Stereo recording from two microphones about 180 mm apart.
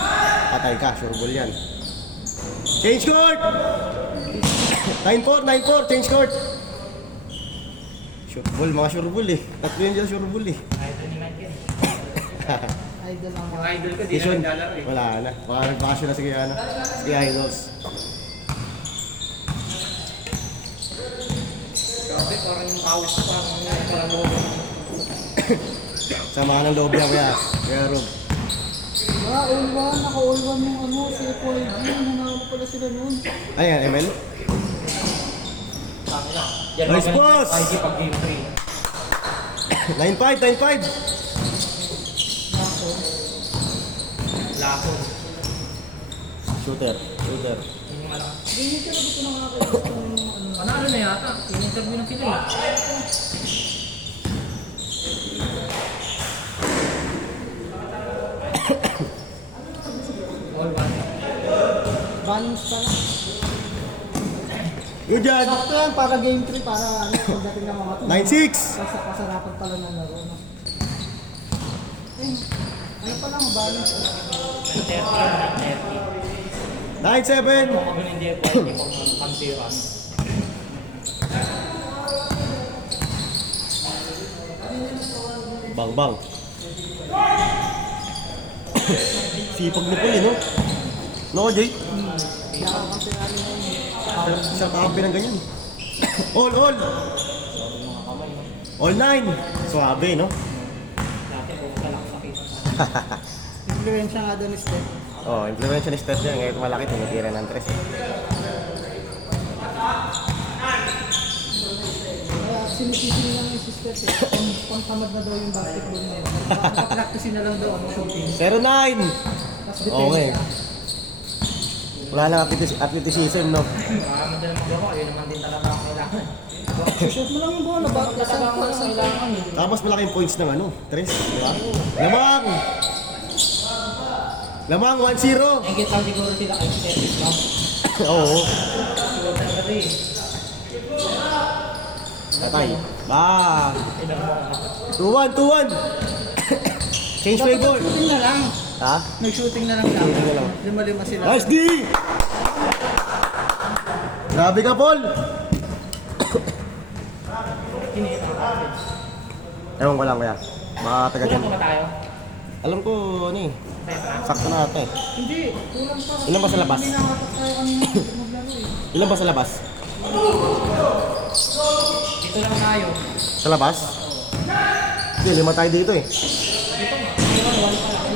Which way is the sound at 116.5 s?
40° right (ahead or behind).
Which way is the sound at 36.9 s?
50° left (ahead or behind).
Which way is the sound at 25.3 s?
55° left (ahead or behind).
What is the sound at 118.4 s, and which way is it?
Speech, 35° right (ahead or behind).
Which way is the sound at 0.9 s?
45° left (ahead or behind).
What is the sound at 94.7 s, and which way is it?
Speech, 55° left (ahead or behind).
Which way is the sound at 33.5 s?
50° left (ahead or behind).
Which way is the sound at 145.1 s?
30° left (ahead or behind).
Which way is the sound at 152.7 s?
40° right (ahead or behind).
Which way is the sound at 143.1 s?
35° right (ahead or behind).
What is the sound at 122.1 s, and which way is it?
Speech, 20° right (ahead or behind).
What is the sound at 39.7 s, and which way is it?
Speech, 45° left (ahead or behind).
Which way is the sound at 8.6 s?
50° left (ahead or behind).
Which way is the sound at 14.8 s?
45° left (ahead or behind).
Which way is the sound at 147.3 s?
40° left (ahead or behind).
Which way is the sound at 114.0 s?
40° right (ahead or behind).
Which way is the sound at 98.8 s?
50° left (ahead or behind).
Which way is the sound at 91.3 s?
15° right (ahead or behind).